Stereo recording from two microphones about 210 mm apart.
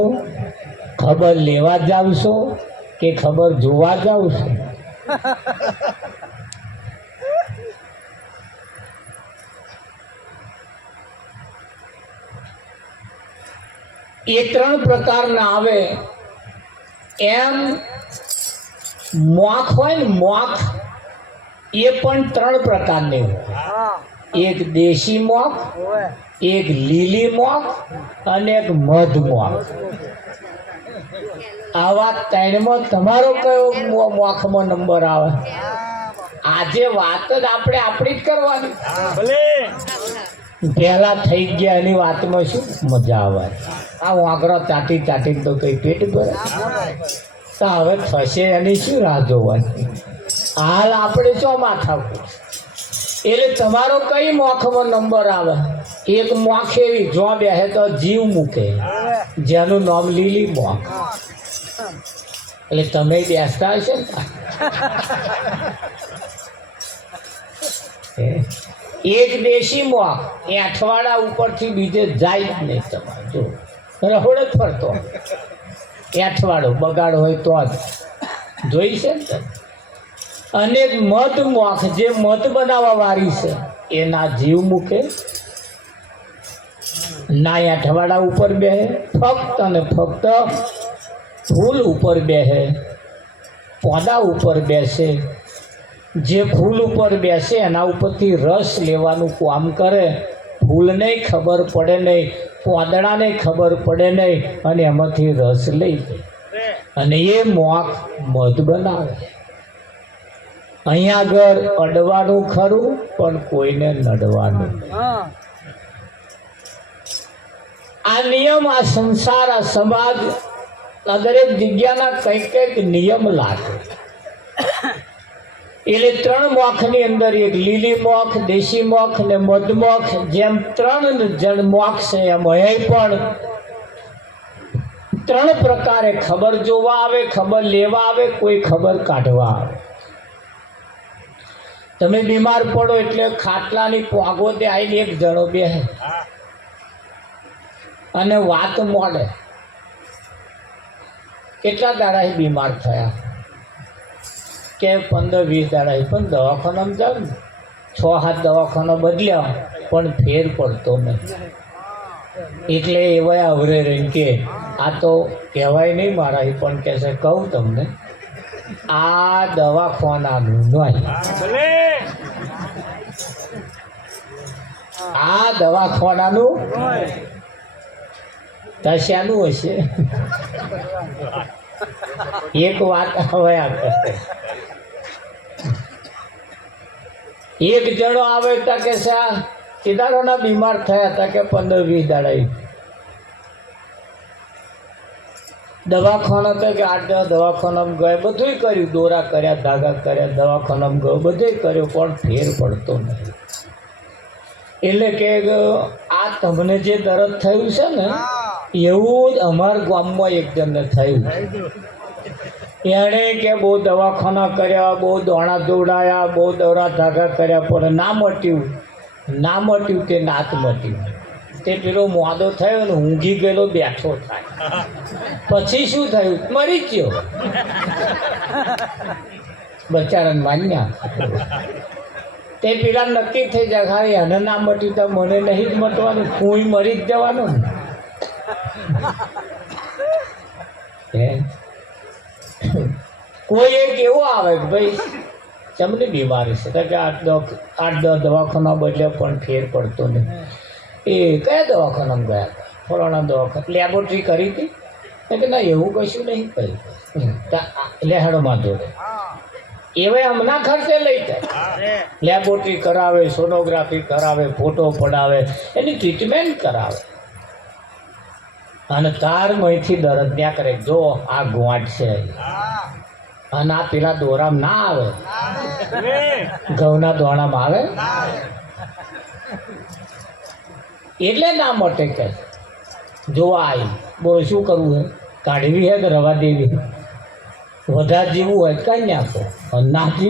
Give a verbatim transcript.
ખબર લેવા જાવ છો કે ખબર જોવા જાવ છો? એ ત્રણ પ્રકારના આવે. એમ મોખ હોય ને, મોખ એ પણ ત્રણ પ્રકારની હોય. એક દેશી મોખ, એક લીલી મોખ અને એક મધ મોખ. આવા ત્રણમાં તમારો કયો મોખમાં નંબર આવે? આજે વાત જ આપણે આપણી જ કરવાની. પહેલા થઈ ગયા એની વાતમાં શું મજા આવે? આ વાંકરો ચાટી ચાટી તો કઈ પેટ ભરે. તો હવે થશે એની શું રાહ જોવાની? હાલ આપણે ચો માથા. એટલે તમારો કઈ મોખમાં નંબર આવે? એક મોખ એવી જો બેહે તો જીવ મૂકે, જેનું નામ લીલી મોખ. એટલે તમે બેસતા હશે ને. એક દેશી મોખ એ અઠવાડા ઉપરથી બીજે જાય જ નહીં. તમારે જો રહોડે જ ફરતો એ અઠવાડો બગાડ હોય તો જ જોઈ છે ને. અને મધ મોખ જે મધ બનાવવા વાળી છે એ ના જીવ મૂકે, ના અઠવાડા ઉપર બેહે, ફક્ત અને ફક્ત ફૂલ ઉપર બેહે, પોદા ઉપર બેસે. જે ફૂલ ઉપર બેસે એના ઉપરથી રસ લેવાનું કામ કરે. ફૂલને ખબર પડે નહીં, પોદડાને ખબર પડે નહીં, અને એમાંથી રસ લઈ જાય અને એ મોખ મધ બનાવે. અહીંયા આગળ અડવાનું ખરું પણ કોઈને નડવાનું. આ નિયમ, આ સંસાર, આ સમાજ, આ દરેક જગ્યાના કંઈક કંઈક નિયમ લાગે. એટલે ત્રણ મોખની અંદર એક લીલી મોખ, દેશી મોખ ને મધમોખ. જેમ ત્રણ જણ મોખ છે એમ અહીં પણ ત્રણ પ્રકારે ખબર જોવા આવે, ખબર લેવા આવે, કોઈ ખબર કાઢવા આવે. તમે બીમાર પડો એટલે ખાટલાની પોગોતે આવીને એક જણો બેહે અને વાત મોડે. કેટલા દાડા બીમાર થયા? કે પંદર વીસ દાડા. પણ દવાખાનામાં જાવ ને, છ સાત દવાખાના બદલ્યા પણ ફેર પડતો નહીં. એટલે એવા અવરે રહીને કે આ તો કહેવાય નહીં મારા, પણ કહેશે કહું તમને આ દવાખાનાનું નહીં, આ દવાખાનાનું તશ્યાનું હશે. એક વાત હવે આગળ એક જણો આવે તા કે સીધારોના બીમાર થયા હતા કે પંદર વીસ દાડા દવાખાના હતા કે આઠ દવા દવાખાનામાં ગયો, બધું કર્યું, દોરા કર્યા, ધાગા કર્યા, દવાખાનામાં ગયો, બધું કર્યું, પણ ફેર પડતો નહીં. એટલે કે આ તમને જે દર્દ થયું છે ને એવું જ અમારા ગામમાં એક જણને થયું. એણે કે બહુ દવાખાના કર્યા, બહુ દોણા દોડાયા, બહુ દોરા ધાગા કર્યા, પણ ના મટ્યું, ના મટ્યું કે નાત મટ્યું. તે પેલો મોદો થયો ને ઊંઘી ગયેલો બેઠો થાય. પછી શું થયું? મરી ગયો. બચારાને માન્યા. તે પેલા નક્કી થઈ જાય ખાલી એને ના મટ્યું તો મને નહીં જ મટવાનું, હું મરી જ જવાનું. કોઈ એક એવો આવે કે ભાઈ ચમની બીમારી છે કે આઠ દસ આઠ દસ દવાખાના બદલ્યા પણ ફેર પડતો નહીં. એ કયા દવાખાનામાં ગયા હતા? ફલાણા દવાખાના. લેબોરેટરી કરી હતી કે ના એવું કશું નહીં કર્યું. લેહાડોમાં જોડે એવા હમણાં ખર્ચે લઈ જાય. લેબોરેટરી કરાવે, સોનોગ્રાફી કરાવે, ફોટો પડાવે, એની ટ્રીટમેન્ટ કરાવે. અને તાર મહીથી દર્દ ત્યાં કરે જો આ ગોંટ છે અને આ પેલા દોરામાં ના આવે, ઘઉંના દોણામાં આવે એટલે ના મોટે કહે જોવા આવી. બોલો શું કરવું હે? કાઢવી હે કે રવા દેવી? વધારે જીવવું હોય કઈ નાખો, ના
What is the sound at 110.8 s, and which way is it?
A man's voice, 30° right (ahead or behind).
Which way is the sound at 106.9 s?
30° right (ahead or behind).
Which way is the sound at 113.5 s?
55° right (ahead or behind).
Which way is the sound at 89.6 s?
30° right (ahead or behind).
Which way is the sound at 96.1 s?
55° right (ahead or behind).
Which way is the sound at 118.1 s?
30° right (ahead or behind).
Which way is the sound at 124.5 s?
15° right (ahead or behind).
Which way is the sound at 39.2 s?
25° right (ahead or behind).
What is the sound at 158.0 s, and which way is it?
A man's voice, 30° right (ahead or behind).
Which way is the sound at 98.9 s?
30° right (ahead or behind).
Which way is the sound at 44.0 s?
30° right (ahead or behind).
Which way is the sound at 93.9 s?
35° right (ahead or behind).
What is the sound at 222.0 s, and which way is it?
A man's voice, 30° right (ahead or behind).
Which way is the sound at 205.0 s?
30° right (ahead or behind).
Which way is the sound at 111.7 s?
30° right (ahead or behind).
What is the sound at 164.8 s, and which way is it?
Speech, 30° right (ahead or behind).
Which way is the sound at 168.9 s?
30° right (ahead or behind).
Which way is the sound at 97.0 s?
30° right (ahead or behind).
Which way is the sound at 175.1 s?
30° right (ahead or behind).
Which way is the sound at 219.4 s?
30° right (ahead or behind).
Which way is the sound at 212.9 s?
30° right (ahead or behind).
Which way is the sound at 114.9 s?
15° right (ahead or behind).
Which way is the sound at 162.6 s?
30° right (ahead or behind).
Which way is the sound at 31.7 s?
30° right (ahead or behind).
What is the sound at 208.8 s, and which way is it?
A man's voice, 30° right (ahead or behind).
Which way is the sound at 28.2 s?
30° right (ahead or behind).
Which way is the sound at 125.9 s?
30° right (ahead or behind).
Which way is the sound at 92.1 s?
25° right (ahead or behind).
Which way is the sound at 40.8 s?
30° right (ahead or behind).